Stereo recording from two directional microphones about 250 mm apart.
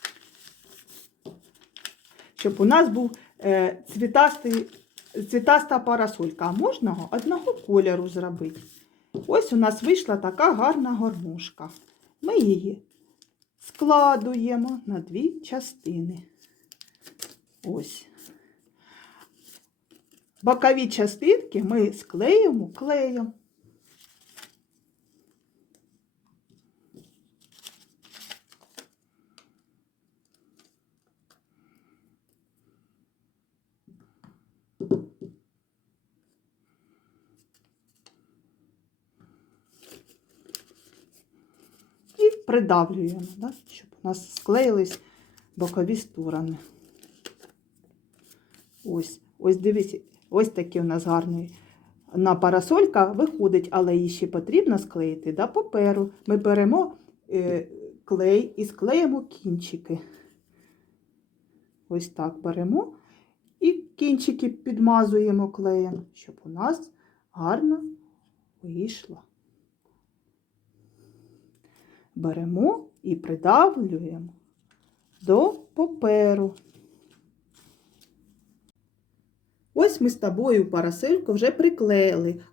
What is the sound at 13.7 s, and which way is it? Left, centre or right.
Speech, left.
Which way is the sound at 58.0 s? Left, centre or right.
Left.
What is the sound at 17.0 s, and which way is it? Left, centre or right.
Typewriter, centre.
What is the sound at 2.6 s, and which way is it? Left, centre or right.
Speech, left.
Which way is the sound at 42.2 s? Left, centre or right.
Left.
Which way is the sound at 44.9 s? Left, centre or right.
Centre.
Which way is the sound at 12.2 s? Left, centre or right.
Left.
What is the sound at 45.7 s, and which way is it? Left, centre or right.
Speech, left.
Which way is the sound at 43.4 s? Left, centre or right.
Left.